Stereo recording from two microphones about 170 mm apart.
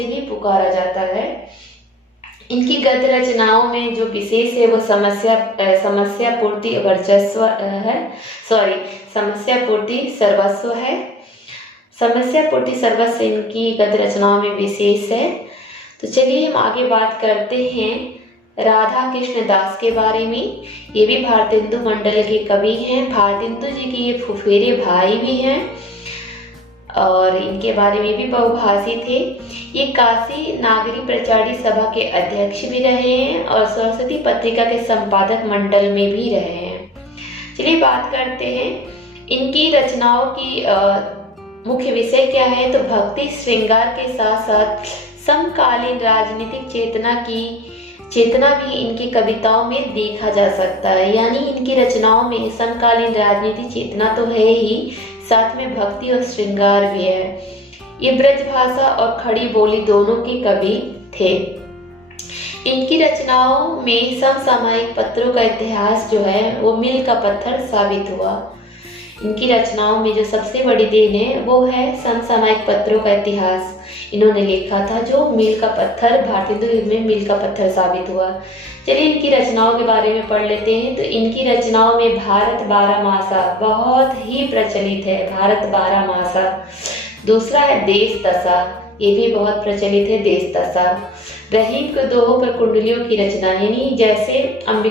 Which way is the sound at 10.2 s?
30° left (ahead or behind).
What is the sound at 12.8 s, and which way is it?
A woman's voice, 30° left (ahead or behind).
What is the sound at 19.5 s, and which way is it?
A woman's voice, 35° left (ahead or behind).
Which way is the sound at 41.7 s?
35° left (ahead or behind).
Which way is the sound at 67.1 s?
35° left (ahead or behind).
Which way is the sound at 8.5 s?
30° left (ahead or behind).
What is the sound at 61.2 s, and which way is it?
A woman's voice, 40° left (ahead or behind).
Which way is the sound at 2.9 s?
30° left (ahead or behind).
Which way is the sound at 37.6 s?
40° left (ahead or behind).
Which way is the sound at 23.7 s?
35° left (ahead or behind).